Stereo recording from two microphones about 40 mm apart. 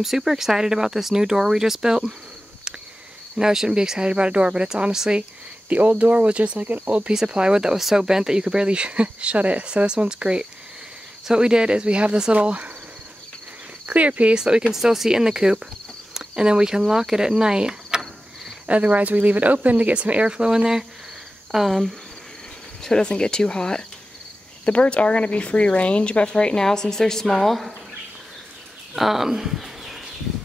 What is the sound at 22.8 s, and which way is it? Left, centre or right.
Speech, centre.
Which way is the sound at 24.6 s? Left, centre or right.
Left.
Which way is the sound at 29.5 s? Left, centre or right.
Centre.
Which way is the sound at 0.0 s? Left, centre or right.
Centre.